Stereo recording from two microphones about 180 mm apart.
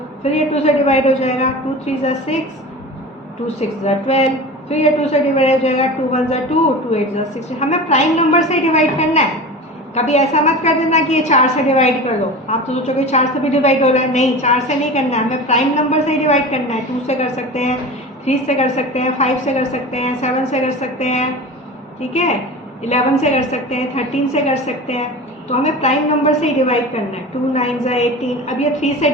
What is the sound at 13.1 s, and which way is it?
A woman's voice, 40° left (ahead or behind).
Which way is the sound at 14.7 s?
40° left (ahead or behind).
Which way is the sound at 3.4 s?
35° left (ahead or behind).